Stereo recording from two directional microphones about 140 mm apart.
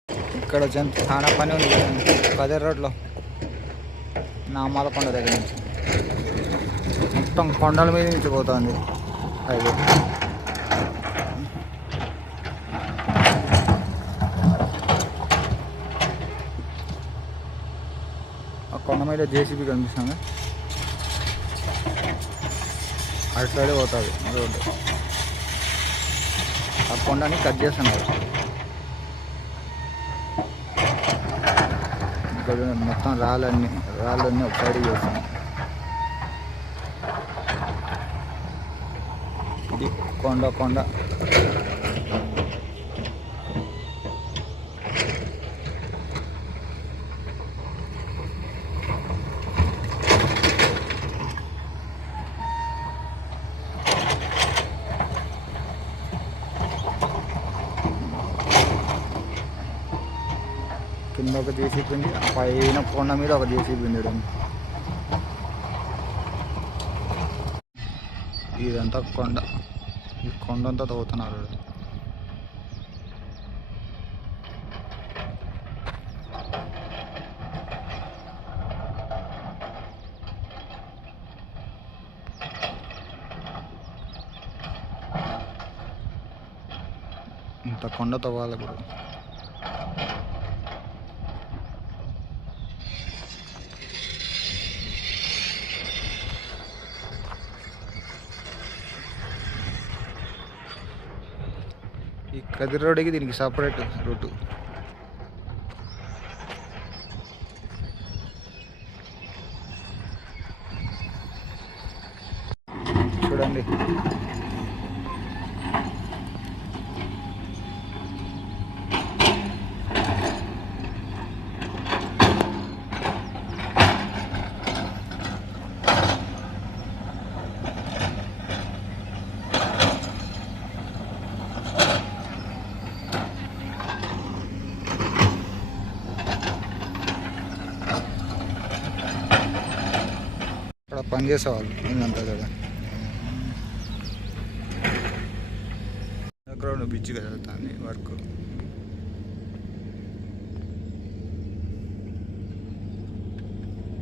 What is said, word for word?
ఇక్కడ జంతు చాలా పని ఉంది కదిరి రోడ్లో నామాల కొండ దగ్గర నుంచి మొత్తం కొండల మీద నుంచి పోతుంది హైవే. ఆ కొండ మీద జేసీబీ కనిపిస్తుంది, అటు సైడ్ పోతుంది రోడ్డు. ఆ కొండని కట్ చేస్తున్నారు. ఇక్కడ మొత్తం రాళ్ళన్నీ రాళ్ళన్నీ ఒక సైడ్ చేస్తున్నాం. ఇది కొండ కొండ కింద ఒక జేసీబీ ఉంది, పైన కొండ మీద ఒక జేసీబీ ఉంది. ఇదంతా కొండ, ఈ కొండ అంతా తవ్వుతున్నారు. ఇంత కొండ తవ్వాలి ఇప్పుడు. ఈ కదిరి రోడ్డుకి దీనికి సపరేట్ రూటు. చూడండి పని చేసేవాళ్ళు ఇల్లంతా కదా. గ్రౌండ్ బిచ్చి జరుగుతుంది వర్క్.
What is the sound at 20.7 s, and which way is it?
Vehicle, 35° left (ahead or behind).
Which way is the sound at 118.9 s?
60° left (ahead or behind).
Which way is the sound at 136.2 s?
35° right (ahead or behind).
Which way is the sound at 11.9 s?
5° right (ahead or behind).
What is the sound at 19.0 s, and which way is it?
Speech, 10° right (ahead or behind).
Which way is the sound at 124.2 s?
25° left (ahead or behind).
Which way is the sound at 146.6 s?
5° right (ahead or behind).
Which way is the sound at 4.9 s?
90° right.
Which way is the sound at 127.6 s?
55° left (ahead or behind).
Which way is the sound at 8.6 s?
60° right (ahead or behind).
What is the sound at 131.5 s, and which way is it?
Vehicle, 45° left (ahead or behind).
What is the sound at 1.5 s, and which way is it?
Speech, 65° right (ahead or behind).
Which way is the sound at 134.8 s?
70° right (ahead or behind).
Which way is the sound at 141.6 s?
65° right (ahead or behind).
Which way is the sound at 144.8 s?
90° right.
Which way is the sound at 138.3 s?
45° left (ahead or behind).